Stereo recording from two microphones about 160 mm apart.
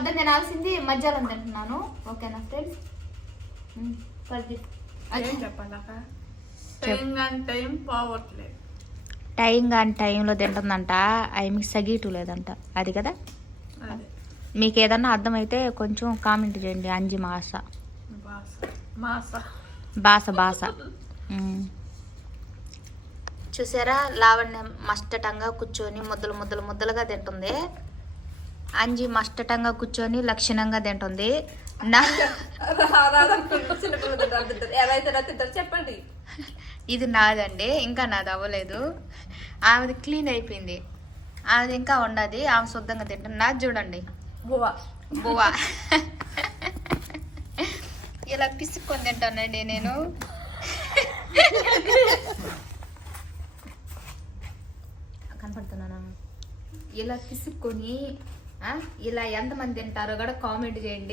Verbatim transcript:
అదే తినాల్సింది మధ్యాహ్నం తింటున్నాను. ఓకేనా ఫ్రెండ్స్? అదే చెప్పాలక టైం గాని టైం పోవట్లేదు. టైం గాని టైంలో తింటుందంట, అవి మీకు సగీటు లేదంట. అది కదా, మీకు ఏదన్నా అర్థమైతే కొంచెం కామెంట్ చేయండి. అంజి మాస బాస బాస చూసారా, లావణ్య మస్టటంగా కూర్చొని ముద్దలు ముద్దలు ముద్దలుగా తింటుంది. అంజి మస్టటంగా కూర్చొని లక్షణంగా తింటుంది. చెప్పండి, ఇది నాదండి, ఇంకా నాది అవ్వలేదు. ఆమెది క్లీన్ అయిపోయింది, ఆమెది ఇంకా ఉండదు. ఆమె శుద్ధంగా తింటుంది. నాది చూడండి బువ్వా బువ్వా ఇలా పిసుక్కొని తింటానండి నేను. కనపడుతున్నానా? ఇలా పిసుక్కొని ఇలా ఎంతమంది తింటారో కూడా కామెంట్ చేయండి.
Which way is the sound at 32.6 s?
20° left (ahead or behind).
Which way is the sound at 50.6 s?
Centre (ahead or behind).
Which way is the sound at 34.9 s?
20° left (ahead or behind).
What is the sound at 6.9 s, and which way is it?
Speech, 5° right (ahead or behind).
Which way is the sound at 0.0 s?
15° left (ahead or behind).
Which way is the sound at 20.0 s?
10° left (ahead or behind).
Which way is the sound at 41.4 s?
Centre (ahead or behind).